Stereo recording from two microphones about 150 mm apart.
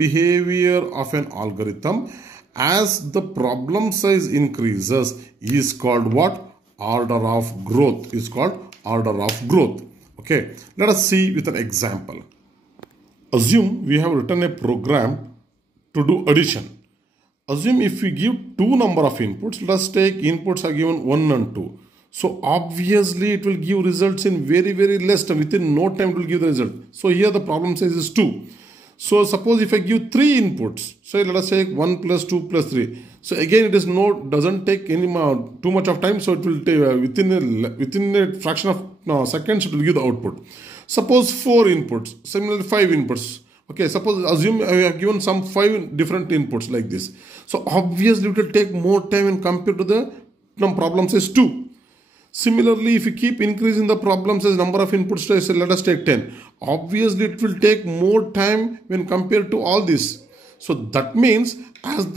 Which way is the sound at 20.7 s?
15° right (ahead or behind).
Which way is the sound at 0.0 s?
20° right (ahead or behind).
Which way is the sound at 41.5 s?
15° right (ahead or behind).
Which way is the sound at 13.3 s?
15° right (ahead or behind).